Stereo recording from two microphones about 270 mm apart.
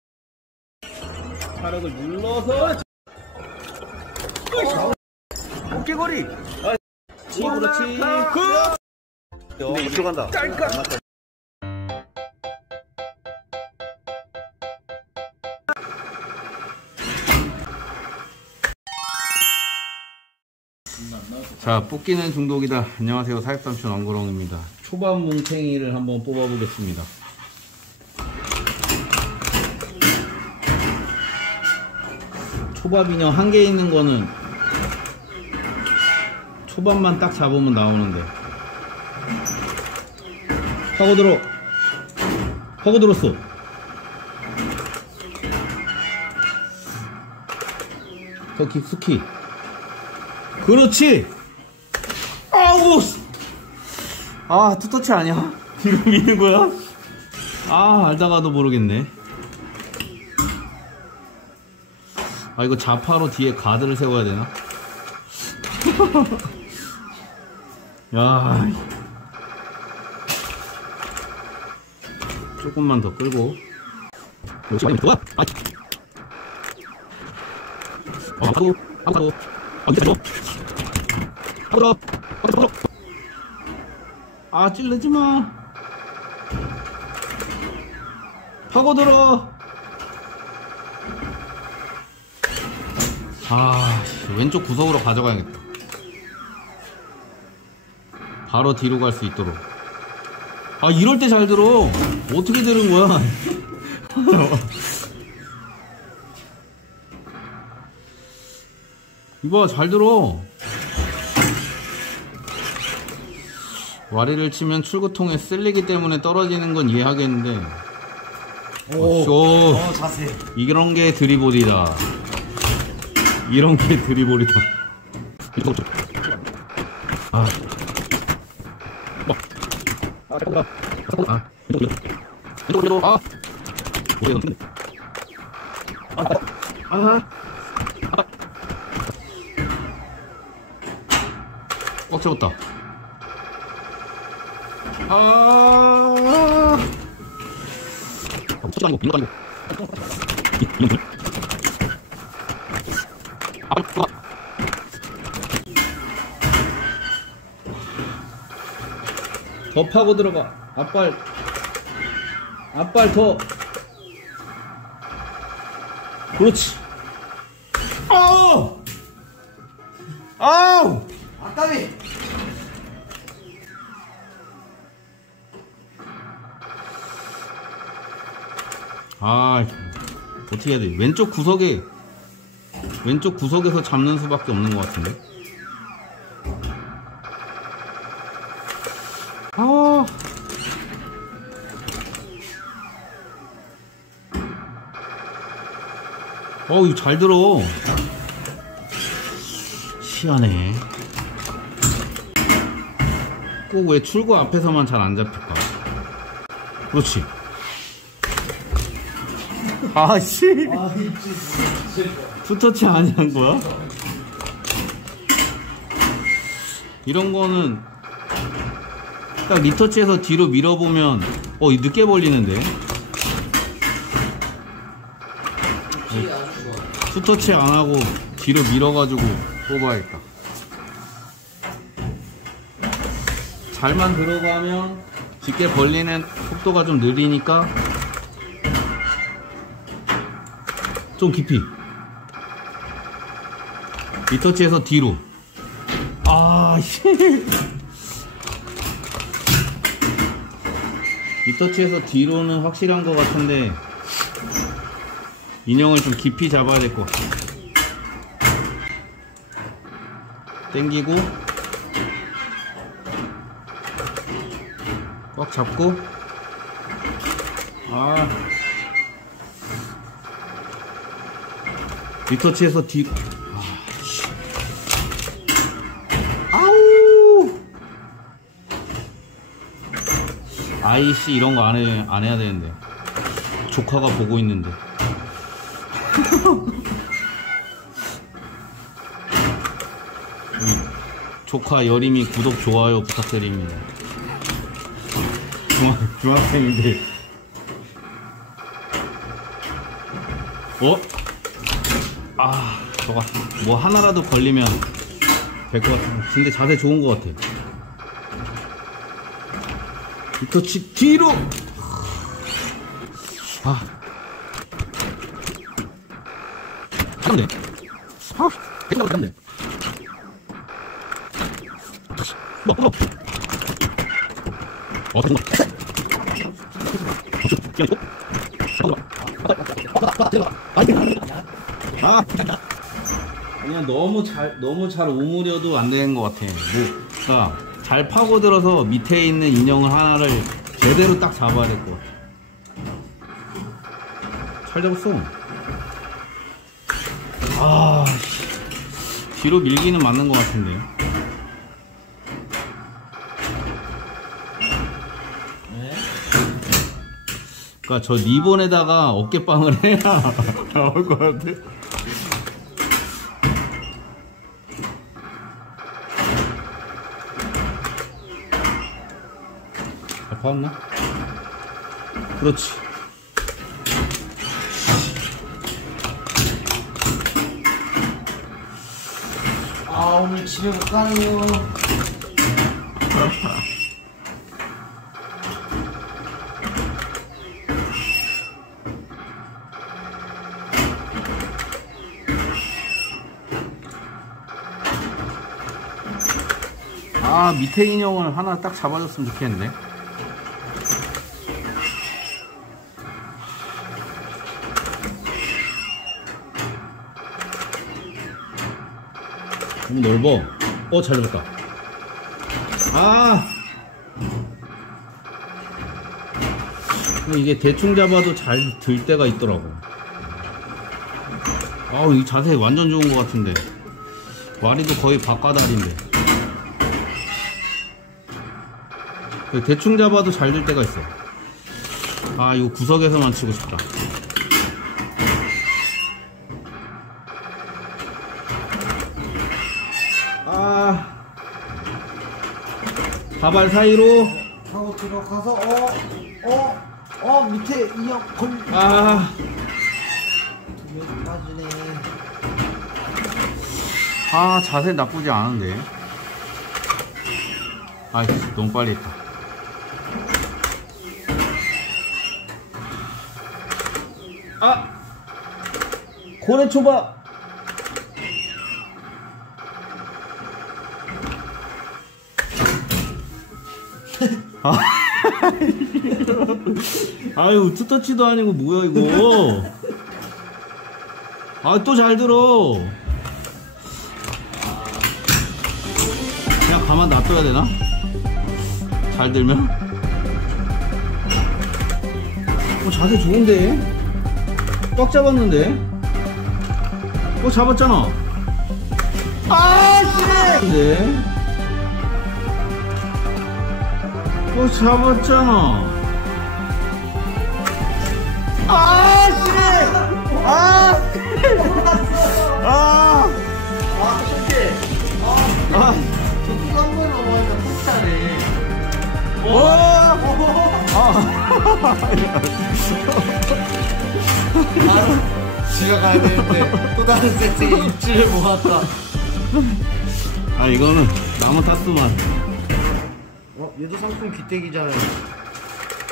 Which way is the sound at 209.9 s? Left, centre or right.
Centre.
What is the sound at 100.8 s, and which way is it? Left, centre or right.
Speech, left.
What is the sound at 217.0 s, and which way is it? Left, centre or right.
Speech, left.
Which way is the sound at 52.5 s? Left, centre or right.
Centre.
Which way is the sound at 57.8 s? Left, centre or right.
Left.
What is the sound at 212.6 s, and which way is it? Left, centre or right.
Speech, left.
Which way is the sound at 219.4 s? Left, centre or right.
Left.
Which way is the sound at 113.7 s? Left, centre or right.
Centre.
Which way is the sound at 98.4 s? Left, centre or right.
Left.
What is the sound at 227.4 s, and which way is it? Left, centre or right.
Speech, left.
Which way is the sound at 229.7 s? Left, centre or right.
Centre.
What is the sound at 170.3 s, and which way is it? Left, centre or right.
Speech, centre.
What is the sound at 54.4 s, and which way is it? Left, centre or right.
Speech, centre.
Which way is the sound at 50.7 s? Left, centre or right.
Left.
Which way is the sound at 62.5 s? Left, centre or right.
Left.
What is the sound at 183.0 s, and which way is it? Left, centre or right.
Speech, left.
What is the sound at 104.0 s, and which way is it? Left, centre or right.
Music, left.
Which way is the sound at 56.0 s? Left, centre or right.
Left.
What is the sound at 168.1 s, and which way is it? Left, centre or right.
A child's voice, centre.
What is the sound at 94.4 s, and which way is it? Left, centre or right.
Speech, left.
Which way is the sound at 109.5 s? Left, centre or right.
Left.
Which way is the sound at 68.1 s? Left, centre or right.
Left.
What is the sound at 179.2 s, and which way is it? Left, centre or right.
Speech, left.